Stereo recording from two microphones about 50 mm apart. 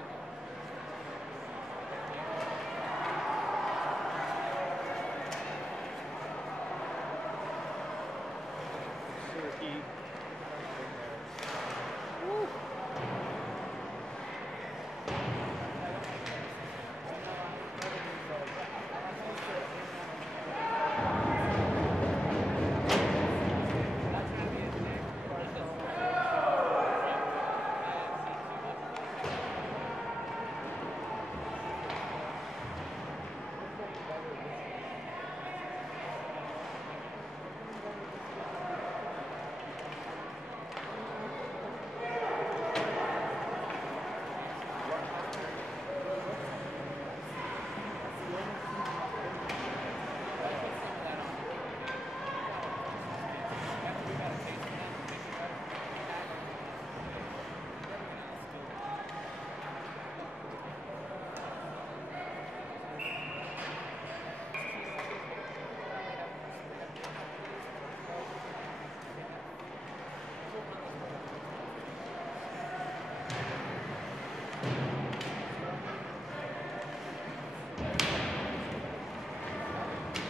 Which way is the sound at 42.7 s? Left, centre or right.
Centre.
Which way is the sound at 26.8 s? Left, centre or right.
Centre.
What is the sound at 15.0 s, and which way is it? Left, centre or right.
Thump, centre.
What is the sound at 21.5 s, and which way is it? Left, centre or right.
Train, centre.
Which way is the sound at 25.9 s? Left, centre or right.
Centre.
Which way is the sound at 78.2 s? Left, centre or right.
Centre.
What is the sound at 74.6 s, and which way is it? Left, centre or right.
Music, centre.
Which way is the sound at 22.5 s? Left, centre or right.
Centre.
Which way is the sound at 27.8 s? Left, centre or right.
Right.